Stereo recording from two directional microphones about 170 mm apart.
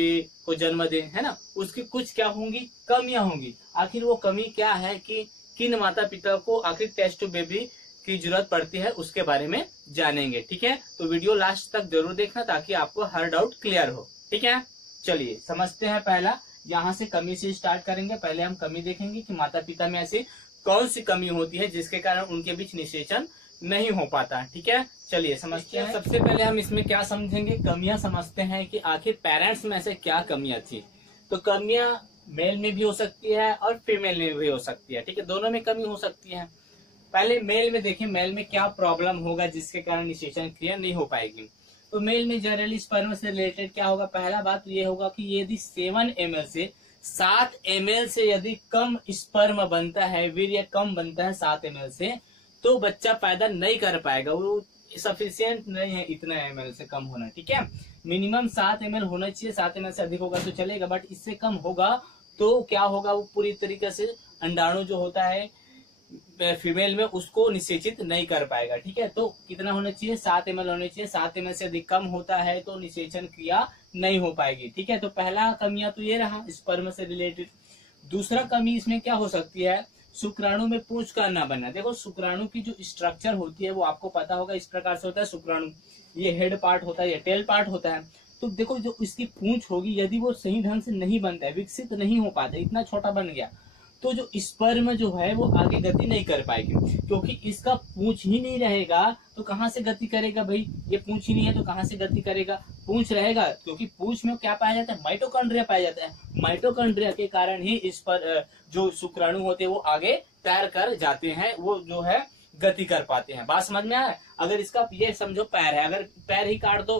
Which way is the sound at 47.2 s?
35° left (ahead or behind).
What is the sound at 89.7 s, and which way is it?
Speech, 30° left (ahead or behind).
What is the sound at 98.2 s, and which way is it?
Speech, 25° left (ahead or behind).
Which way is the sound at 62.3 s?
30° left (ahead or behind).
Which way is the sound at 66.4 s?
25° left (ahead or behind).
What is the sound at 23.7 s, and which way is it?
Speech, 15° left (ahead or behind).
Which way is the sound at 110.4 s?
20° left (ahead or behind).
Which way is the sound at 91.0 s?
35° left (ahead or behind).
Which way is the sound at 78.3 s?
35° left (ahead or behind).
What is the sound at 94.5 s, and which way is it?
Speech, 30° left (ahead or behind).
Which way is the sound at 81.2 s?
40° left (ahead or behind).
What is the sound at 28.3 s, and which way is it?
Speech, 20° left (ahead or behind).